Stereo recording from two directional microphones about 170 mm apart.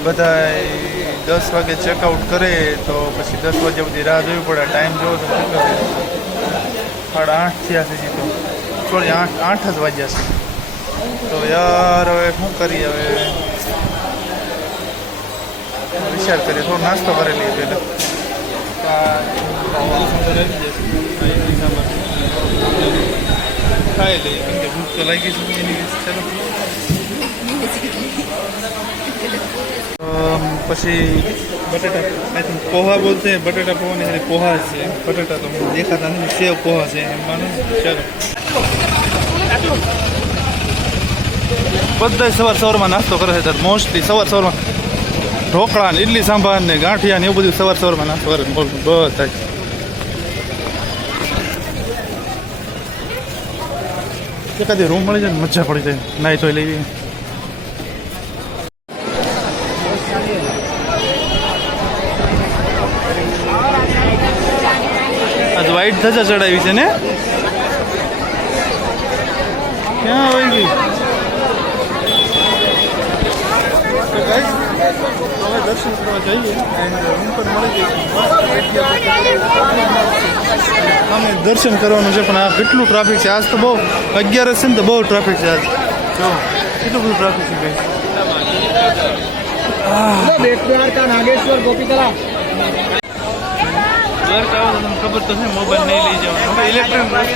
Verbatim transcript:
બધા દસ વાગે ચેકઆઉટ કરે તો પછી દસ વાગ્યા સુધી રાહ જોવી પડે. ટાઈમ જોવો તો કેટલો સાડા આઠ થયા છે તો સોરી આઠ આઠ જ વાગ્યા છે. તો યાર હવે શું કરીએ, હવે વિચાર કરીએ, થોડો નાસ્તો કરી લઈએ પહેલાં. ખાઈ લઈએ કેમ કે ભૂખ તો લાગી છે એની. ચાલો પછી બટાટા આઈ થિંક પોહા બોલતે બટાટા પોહા ને પોહા છે. બટાટા તો દેખાતા નથી, સેવ પોહા છે એમ માનો. ચાલો બધા સવાર સવારમાં નાસ્તો કરે છે. મોસ્ટલી સવાર સવારમાં ઢોકળા ને ઇડલી સાંભાર ને ગાંઠિયા ને એવું બધું સવાર સવારમાં નાસ્તો કરે બધા. એકાદી રૂમ મળી જાય ને મજા પડી જાય, નાઈ ધોઈ લેવી. વ્હાઈટ ધજા ચડાવી છે ને, ક્યાં હોય ગઈ? હવે દર્શન કરવા જઈએ રૂમ પર મળી જઈએ. અમે દર્શન કરવાનું છે પણ આ કેટલું ટ્રાફિક છે આજ તો. બહુ અગિયારસ છે ને તો બહુ ટ્રાફિક છે આજ. જો કેટલું બધું ટ્રાફિક છે ભાઈ. નાગેશ્વર ગોપીતળા ખબર તો છે, મોબાઈલ નહીં લઈ જવાનું. ઇલેક્ટ્રિક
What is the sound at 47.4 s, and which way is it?
Speech, 15° right (ahead or behind).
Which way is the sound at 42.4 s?
Centre (ahead or behind).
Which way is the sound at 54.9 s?
5° right (ahead or behind).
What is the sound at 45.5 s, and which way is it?
Speech, 5° right (ahead or behind).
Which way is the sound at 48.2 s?
Centre (ahead or behind).